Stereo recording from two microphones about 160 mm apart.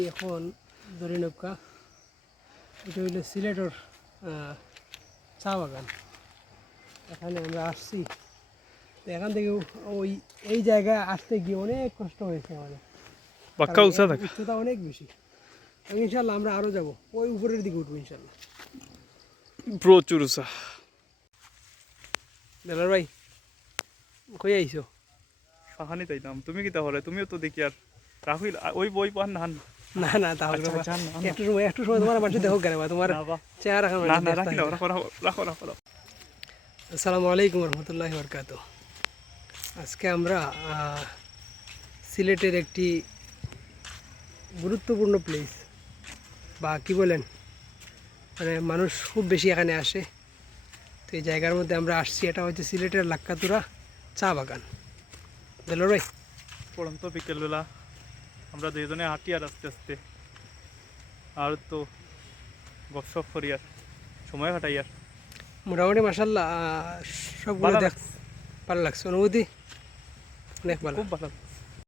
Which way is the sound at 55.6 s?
5° left (ahead or behind).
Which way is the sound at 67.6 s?
15° right (ahead or behind).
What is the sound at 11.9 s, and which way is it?
Speech, 10° right (ahead or behind).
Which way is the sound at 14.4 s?
45° left (ahead or behind).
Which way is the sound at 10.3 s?
5° left (ahead or behind).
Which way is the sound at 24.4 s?
10° left (ahead or behind).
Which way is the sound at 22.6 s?
10° left (ahead or behind).